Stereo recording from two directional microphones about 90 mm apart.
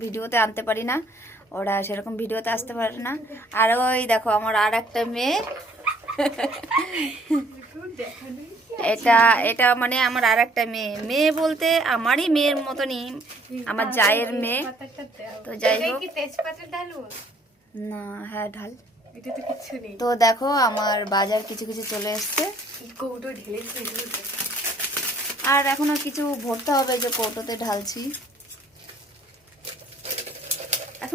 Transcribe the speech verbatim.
ভিডিওতে আনতে পারি না, ওরা সেরকম ভিডিওতে আসতে পারে না। আর ওই দেখো আমার আর একটা মেয়ে, এটা এটা মানে আমার আর একটা মেয়ে, মেয়ে বলতে আমারই মেয়ের মতনই, আমার জায়ের মেয়ে। তো যাই হোক না, হ্যাঁ ঢাল, তো দেখো আমার বাজার কিছু কিছু চলে এসছে, আর এখনো কিছু ভরতে হবে যে কৌটোতে ঢালছি।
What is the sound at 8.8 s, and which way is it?
A woman's voice, 15° left (ahead or behind).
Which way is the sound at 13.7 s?
20° left (ahead or behind).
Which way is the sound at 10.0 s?
Centre (ahead or behind).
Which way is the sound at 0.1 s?
25° left (ahead or behind).